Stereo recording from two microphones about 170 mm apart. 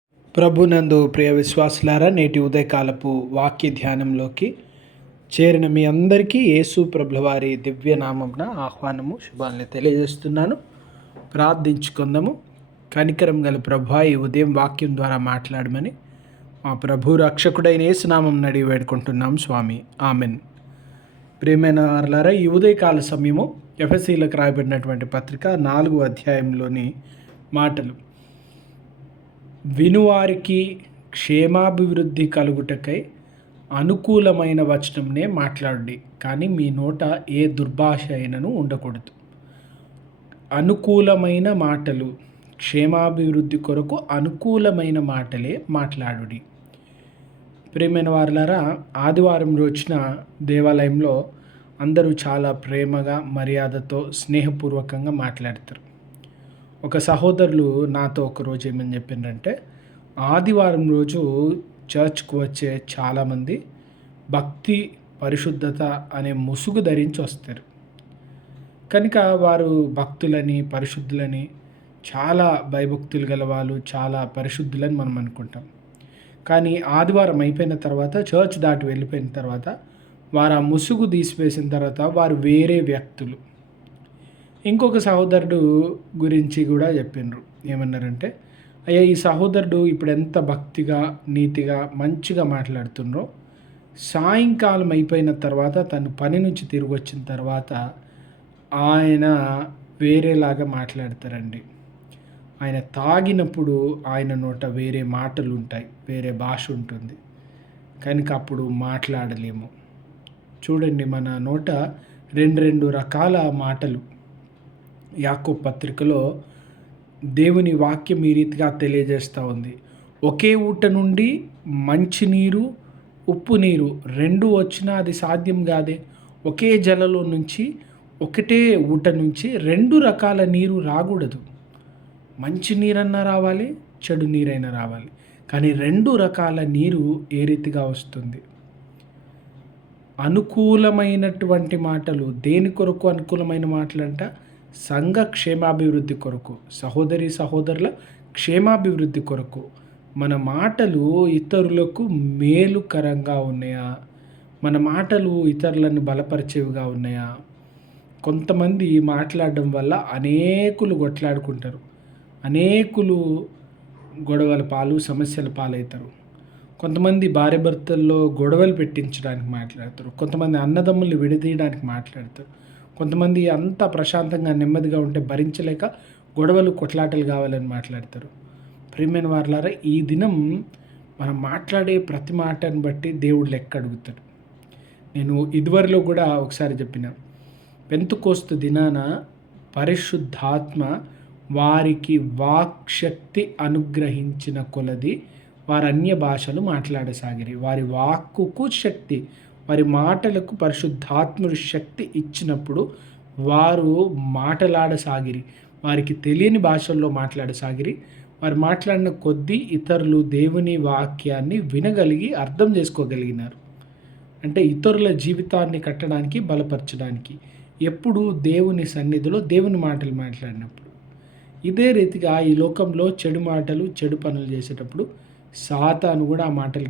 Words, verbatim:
ప్రభునందు ప్రియ విశ్వాసులారా, నేటి ఉదయకాలపు వాక్య ధ్యానంలోకి చేరిన మీ అందరికీ యేసు ప్రభుల వారి దివ్యనామమున ఆహ్వానము శుభాలను తెలియజేస్తున్నాను. ప్రార్థించుకుందాము. కనికరం గల ప్రభువా, ఈ ఉదయం వాక్యం ద్వారా మాట్లాడమని మా ప్రభు రక్షకుడైన యేసు నామం అడిగి వేడుకుంటున్నాం స్వామి, ఆమెన్. ప్రియమైన వారలారా, ఈ ఉదయకాల సమయము ఎఫెసీలకు రాయబడినటువంటి పత్రిక నాలుగు అధ్యాయంలోని మాటలు. వినువారికి క్షేమాభివృద్ధి కలుగుటకై అనుకూలమైన వచనంనే మాట్లాడండి, కానీ మీ నోట ఏ దుర్భాష అయినను ఉండకూడదు. అనుకూలమైన మాటలు, క్షేమాభివృద్ధి కొరకు అనుకూలమైన మాటలే మాట్లాడుడి. ప్రియమైన వారలారా, ఆదివారం రోజున దేవాలయంలో అందరూ చాలా ప్రేమగా, మర్యాదతో, స్నేహపూర్వకంగా మాట్లాడతారు. ఒక సహోదరులు నాతో ఒకరోజు ఏమని చెప్పిందంటే, ఆదివారం రోజు చర్చ్కు వచ్చే చాలామంది భక్తి, పరిశుద్ధత అనే ముసుగు ధరించి వస్తారు. కనుక వారు భక్తులని, పరిశుద్ధులని, చాలా భయభక్తులు గల వాళ్ళు, చాలా పరిశుద్ధులని మనం అనుకుంటాం. కానీ ఆదివారం అయిపోయిన తర్వాత, చర్చ్ దాటి వెళ్ళిపోయిన తర్వాత, వారు ఆ ముసుగు తీసివేసిన తర్వాత వారు వేరే వ్యక్తులు. ఇంకొక సహోదరుడు గురించి కూడా చెప్పిండ్రు. ఏమన్నారంటే, అయ్యా, ఈ సహోదరుడు ఇప్పుడు ఎంత భక్తిగా, నీతిగా, మంచిగా మాట్లాడుతుండ్రో, సాయంకాలం అయిపోయిన తర్వాత, తను పని నుంచి తిరిగి వచ్చిన తర్వాత ఆయన వేరేలాగా మాట్లాడతారండి. ఆయన తాగినప్పుడు ఆయన నోట వేరే మాటలు ఉంటాయి, వేరే భాష ఉంటుంది. కనుక అప్పుడు మాట్లాడలేము. చూడండి, మన నోట రెండు రెండు రకాల మాటలు. యాకోబు పత్రికలో దేవుని వాక్యం ఈ రీతిగా తెలియజేస్తూ ఉంది. ఒకే ఊట నుండి మంచినీరు, ఉప్పు నీరు రెండు వచ్చినా అది సాధ్యం కాదే. ఒకే జలలో నుంచి, ఒకటే ఊట నుంచి రెండు రకాల నీరు రాకూడదు. మంచి నీరన్నా రావాలి, చెడు నీరైనా రావాలి. కానీ రెండు రకాల నీరు ఏ రీతిగా వస్తుంది? అనుకూలమైనటువంటి మాటలు. దేని కొరకు అనుకూలమైన మాటలు అంట? సంఘ క్షేమాభివృద్ధి కొరకు, సహోదరి సహోదరుల క్షేమాభివృద్ధి కొరకు. మన మాటలు ఇతరులకు మేలుకరంగా ఉన్నాయా? మన మాటలు ఇతరులను బలపరిచేవిగా ఉన్నాయా? కొంతమంది మాట్లాడడం వల్ల అనేకులు కొట్లాడుకుంటారు, అనేకులు గొడవల పాలు, సమస్యల పాలవుతారు. కొంతమంది భార్య భర్తల్లో గొడవలు పెట్టించడానికి మాట్లాడతారు. కొంతమంది అన్నదమ్ములు విడదీయడానికి మాట్లాడతారు. కొంతమంది అంతా ప్రశాంతంగా, నెమ్మదిగా ఉంటే భరించలేక గొడవలు, కొట్లాటలు కావాలని మాట్లాడతారు. ప్రియమైన వారలారా, ఈ దినం మనం మాట్లాడే ప్రతి మాటను బట్టి దేవుడు లెక్క అడుగుతాడు. నేను ఇదివరలో కూడా ఒకసారి చెప్పిన, పెంతెకోస్తు దినాన పరిశుద్ధాత్మ వారికి వాక్శక్తి అనుగ్రహించిన కొలది వారు అన్య భాషలు మాట్లాడసాగిరి. వారి వాక్కుకు శక్తి, వారి మాటలకు పరిశుద్ధాత్ముడు శక్తి ఇచ్చినప్పుడు వారు మాటలాడసాగిరి. వారికి తెలియని భాషల్లో మాట్లాడసాగిరి. వారు మాట్లాడిన కొద్దీ ఇతరులు దేవుని వాక్యాన్ని వినగలిగి అర్థం చేసుకోగలిగినారు. అంటే ఇతరుల జీవితాన్ని కట్టడానికి, బలపరచడానికి. ఎప్పుడు దేవుని సన్నిధిలో దేవుని మాటలు మాట్లాడినప్పుడు. ఇదే రీతిగా ఈ లోకంలో చెడు మాటలు, చెడు పనులు చేసేటప్పుడు సాతాను కూడా ఆ మాటలు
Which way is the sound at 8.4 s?
5° right (ahead or behind).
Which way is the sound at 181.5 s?
60° right (ahead or behind).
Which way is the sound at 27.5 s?
55° right (ahead or behind).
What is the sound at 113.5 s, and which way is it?
Speech, 55° right (ahead or behind).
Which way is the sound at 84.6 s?
60° right (ahead or behind).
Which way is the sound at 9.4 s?
30° right (ahead or behind).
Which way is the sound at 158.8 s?
60° right (ahead or behind).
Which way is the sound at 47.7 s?
60° right (ahead or behind).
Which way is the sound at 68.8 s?
55° right (ahead or behind).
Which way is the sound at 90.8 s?
65° right (ahead or behind).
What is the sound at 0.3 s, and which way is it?
Speech, 40° right (ahead or behind).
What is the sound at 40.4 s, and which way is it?
Speech, 60° right (ahead or behind).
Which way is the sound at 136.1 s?
60° right (ahead or behind).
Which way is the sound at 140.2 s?
60° right (ahead or behind).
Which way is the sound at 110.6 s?
60° right (ahead or behind).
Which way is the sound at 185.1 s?
55° right (ahead or behind).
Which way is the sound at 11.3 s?
80° right.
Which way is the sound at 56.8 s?
60° right (ahead or behind).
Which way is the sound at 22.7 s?
60° right (ahead or behind).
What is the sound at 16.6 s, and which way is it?
Speech, 90° right.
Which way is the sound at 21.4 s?
90° right.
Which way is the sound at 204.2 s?
55° right (ahead or behind).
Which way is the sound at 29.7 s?
65° right (ahead or behind).